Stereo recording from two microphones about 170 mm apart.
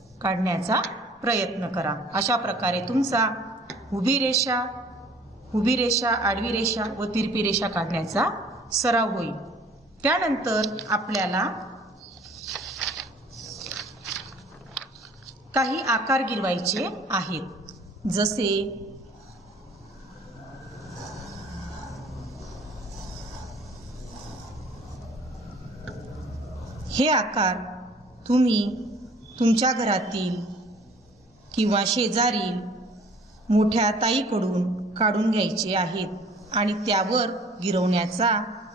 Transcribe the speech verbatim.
काढण्याचा प्रयत्न करा। अशा प्रकारे तुमचा उभी रेषा, उभी रेषा, आडवी रेषा व तिरपी रेषा काढण्याचा सराव होईल। त्यानंतर आपल्याला काही आकार गिरवायचे आहेत, जसे हे आकार तुम्ही तुमच्या घरातील किंवा शेजारील मोठ्या ताईकडून काढून घ्यायचे आहेत आणि त्यावर गिरवण्याचा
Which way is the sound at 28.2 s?
35° right (ahead or behind).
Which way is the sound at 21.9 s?
Centre (ahead or behind).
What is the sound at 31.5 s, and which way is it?
A woman's voice, 35° right (ahead or behind).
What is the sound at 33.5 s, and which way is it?
A man's voice, 35° right (ahead or behind).